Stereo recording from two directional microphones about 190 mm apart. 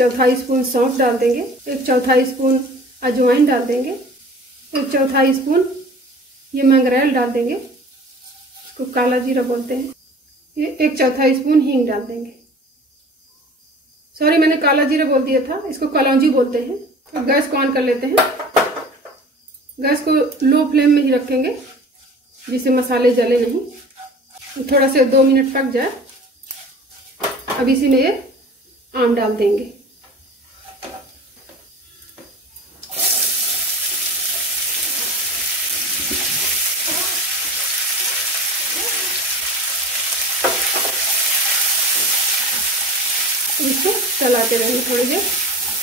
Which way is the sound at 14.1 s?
55° right (ahead or behind).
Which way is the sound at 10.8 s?
55° right (ahead or behind).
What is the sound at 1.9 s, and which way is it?
A woman's voice, 50° right (ahead or behind).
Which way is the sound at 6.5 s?
50° right (ahead or behind).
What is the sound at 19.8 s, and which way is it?
Speech, 55° right (ahead or behind).